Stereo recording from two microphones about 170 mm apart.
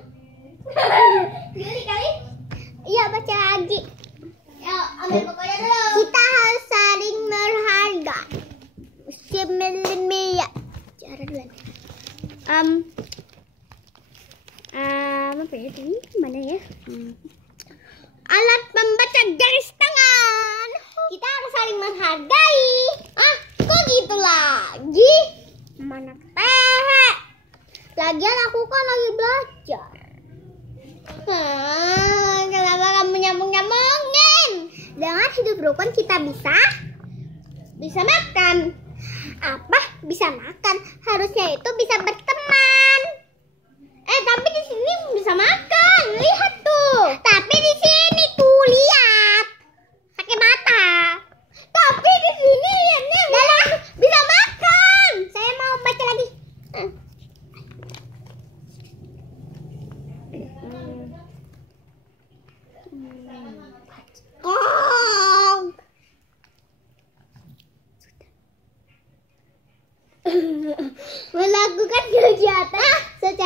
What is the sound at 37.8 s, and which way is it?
A child's voice, 40° left (ahead or behind).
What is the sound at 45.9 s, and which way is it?
A child's voice, 30° left (ahead or behind).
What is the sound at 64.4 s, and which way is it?
Babbling, 25° left (ahead or behind).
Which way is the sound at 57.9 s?
30° left (ahead or behind).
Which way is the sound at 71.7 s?
15° right (ahead or behind).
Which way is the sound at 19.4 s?
40° left (ahead or behind).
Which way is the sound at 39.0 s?
10° right (ahead or behind).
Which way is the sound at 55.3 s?
15° right (ahead or behind).